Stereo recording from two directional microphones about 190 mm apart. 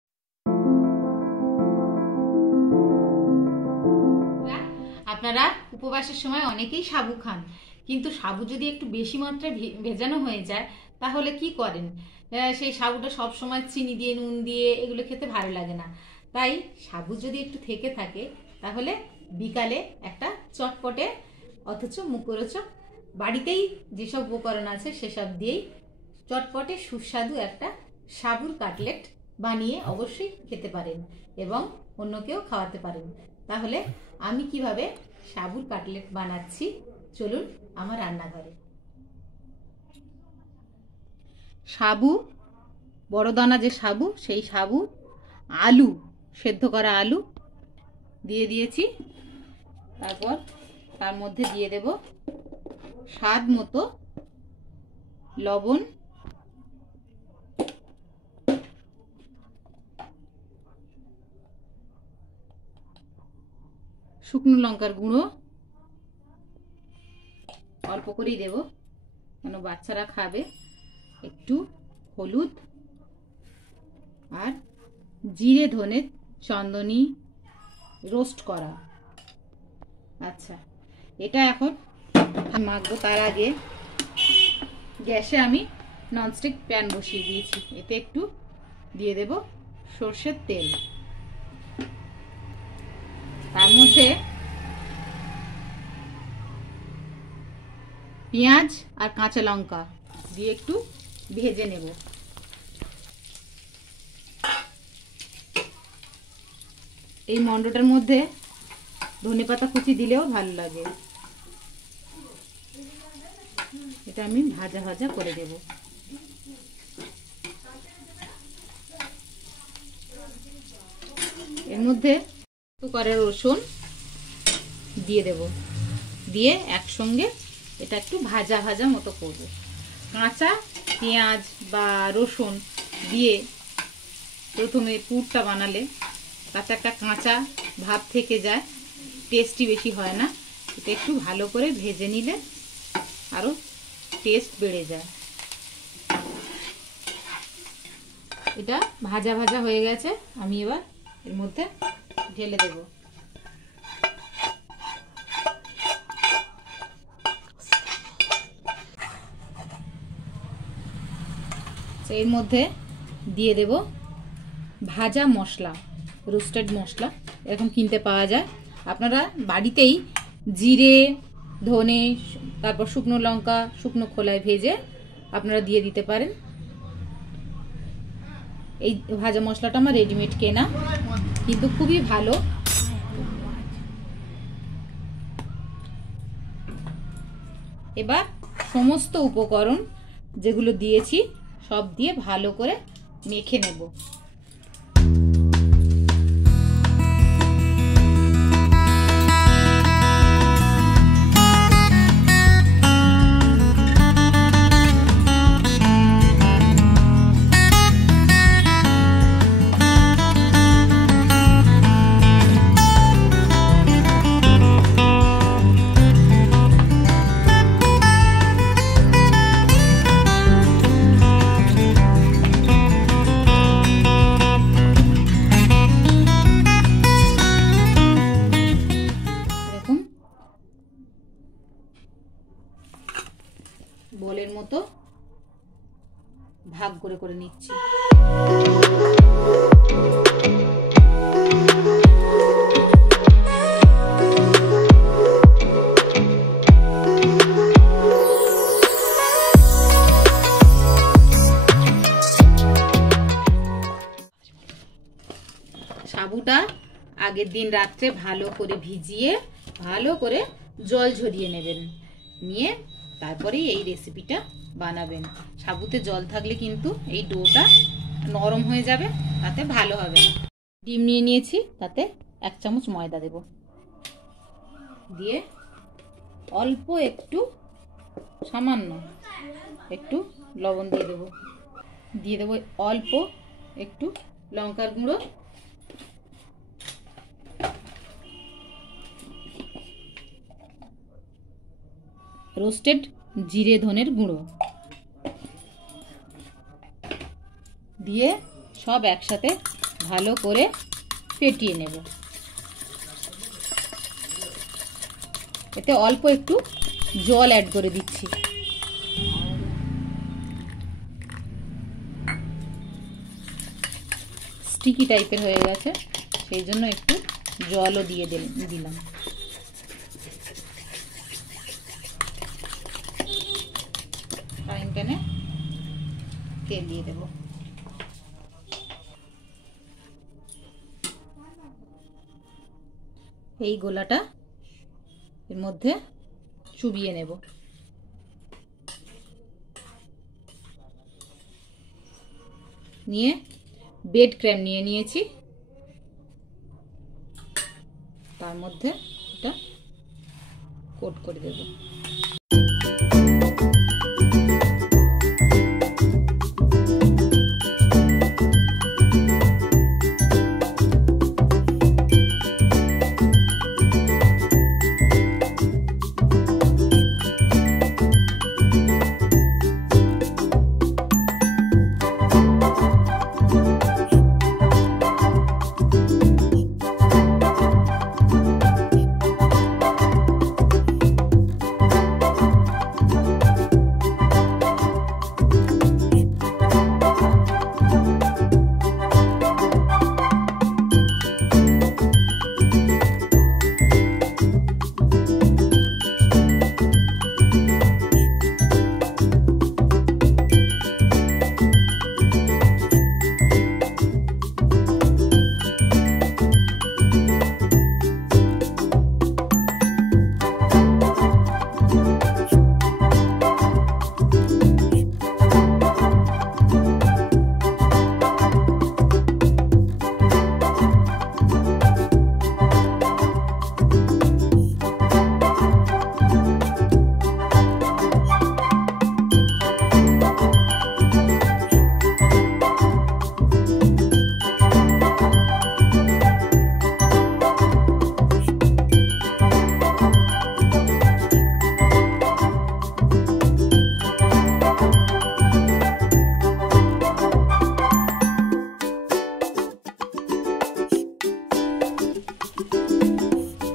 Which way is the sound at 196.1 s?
Centre (ahead or behind).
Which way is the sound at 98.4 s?
25° right (ahead or behind).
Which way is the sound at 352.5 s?
Centre (ahead or behind).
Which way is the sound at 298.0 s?
20° right (ahead or behind).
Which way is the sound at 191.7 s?
25° right (ahead or behind).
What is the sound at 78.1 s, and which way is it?
Speech, 30° right (ahead or behind).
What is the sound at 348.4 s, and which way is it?
Speech, 20° right (ahead or behind).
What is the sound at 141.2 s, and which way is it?
Stir, 35° right (ahead or behind).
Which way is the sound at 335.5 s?
30° right (ahead or behind).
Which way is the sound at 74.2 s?
35° right (ahead or behind).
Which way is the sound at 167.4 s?
25° right (ahead or behind).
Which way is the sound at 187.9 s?
30° right (ahead or behind).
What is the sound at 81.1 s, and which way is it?
Speech, 30° right (ahead or behind).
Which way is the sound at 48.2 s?
25° right (ahead or behind).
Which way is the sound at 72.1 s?
30° right (ahead or behind).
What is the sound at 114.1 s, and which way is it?
Frying, 35° right (ahead or behind).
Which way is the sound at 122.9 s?
25° right (ahead or behind).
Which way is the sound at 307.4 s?
25° right (ahead or behind).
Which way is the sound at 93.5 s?
30° right (ahead or behind).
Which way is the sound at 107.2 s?
40° right (ahead or behind).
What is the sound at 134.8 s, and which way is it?
Stir, 35° right (ahead or behind).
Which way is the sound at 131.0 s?
35° right (ahead or behind).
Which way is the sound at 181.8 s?
30° right (ahead or behind).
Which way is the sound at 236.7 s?
30° right (ahead or behind).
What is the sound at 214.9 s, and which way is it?
Music, centre (ahead or behind).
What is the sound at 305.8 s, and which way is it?
A woman's voice, 25° right (ahead or behind).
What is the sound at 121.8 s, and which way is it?
Speech, 40° right (ahead or behind).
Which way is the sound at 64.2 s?
25° right (ahead or behind).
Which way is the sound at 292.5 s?
25° right (ahead or behind).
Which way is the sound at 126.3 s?
35° right (ahead or behind).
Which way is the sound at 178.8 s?
25° right (ahead or behind).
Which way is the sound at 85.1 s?
35° right (ahead or behind).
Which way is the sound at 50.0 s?
25° right (ahead or behind).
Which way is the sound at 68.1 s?
35° right (ahead or behind).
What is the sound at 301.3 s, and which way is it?
Cutlery, 25° right (ahead or behind).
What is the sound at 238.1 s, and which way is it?
Music, centre (ahead or behind).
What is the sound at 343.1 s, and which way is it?
A woman's voice, 25° right (ahead or behind).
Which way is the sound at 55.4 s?
30° right (ahead or behind).